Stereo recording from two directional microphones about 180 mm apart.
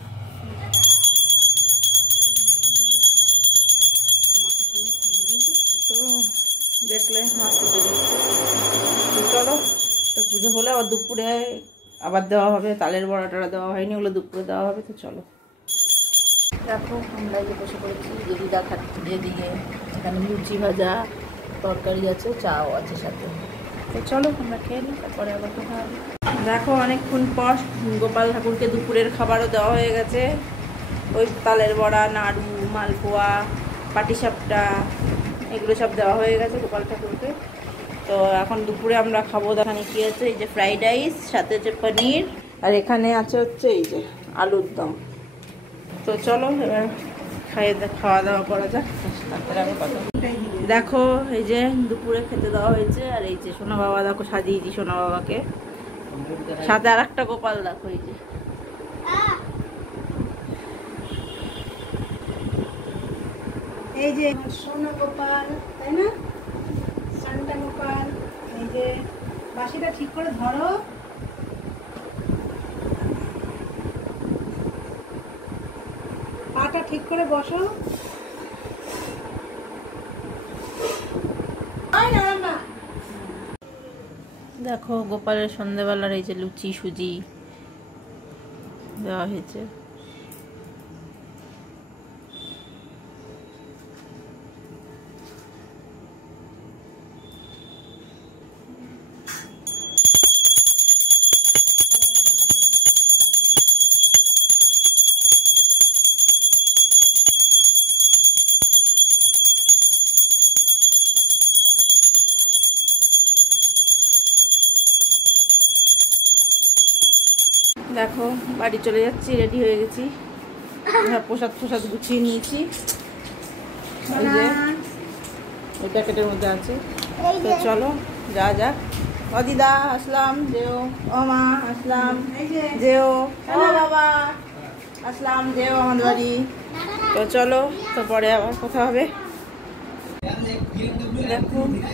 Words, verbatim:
তো দেখলে মা পুজো দিচ্ছে। তো চলো, তো পুজো হলে আবার দুপুরে আবার দেওয়া হবে, তালের বড়া টড়া দেওয়া হয়নি, ওগুলো দুপুরে দেওয়া হবে। তো চলো, দেখো আমরা যে বসে পড়েছি দিদিদা খাচ্ছে যেদিকে, এখানে লুচি ভাজা তরকারি আছে, চাও আছে সাথে। তো চলো আমরা খেয়ে নিই, তারপরে আবার কথা হবে। দেখো অনেকক্ষণ পর গোপাল ঠাকুরকে দুপুরের খাবারও দেওয়া হয়ে গেছে। ওই তালের বড়া, নাড়ু, মালপোয়া, পাটিসাপটা এগুলো সব দেওয়া হয়ে গেছে গোপাল ঠাকুরকে। তো এখন দুপুরে আমরা খাবো। এখানে কী আছে, এই যে ফ্রাইড রাইস, সাথে হচ্ছে পনির, আর এখানে আছে হচ্ছে এই যে আলুর দম। তো চলো এবার খাইয়ে খাওয়া দাওয়া করা যাক, তারপরে আমি কথা। দেখো এই যে দুপুরে খেতে দেওয়া হয়েছে, আর এই যে সোনা বাবা দেখো সাজিয়েছি সোনা বাবাকে, সাথে আর একটা গোপাল দেখো এই যে। এই যে সোনা গোপাল, তাই না, সান্টা গোপাল। এই যে বাঁশিটা ঠিক করে ধরো। পাটা ঠিক করে বসো। দেখো গোপালের সন্ধ্যেবেলার এই যে লুচি সুজি দেওয়া হয়েছে। দেখো বাড়ি চলে যাচ্ছি, রেডি হয়ে গেছি, প্রসাদ প্রসাদ গুছিয়ে নিয়েছি। এই যে ওই প্যাকেটের মধ্যে আছে। তো চলো যা যাক। ও দিদা আসলাম, যেও। ও মা আসলাম, যেও। ও বাবা আসলাম, যেও আমাদের বাড়ি। তো চলো, তো পরে আবার কথা হবে। দেখো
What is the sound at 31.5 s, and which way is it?
Speech, 10° left (ahead or behind).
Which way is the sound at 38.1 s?
5° left (ahead or behind).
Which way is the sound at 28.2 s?
10° left (ahead or behind).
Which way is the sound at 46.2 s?
5° left (ahead or behind).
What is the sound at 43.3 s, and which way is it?
A woman's voice, 30° left (ahead or behind).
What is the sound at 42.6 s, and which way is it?
Speech, 15° left (ahead or behind).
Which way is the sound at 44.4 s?
10° left (ahead or behind).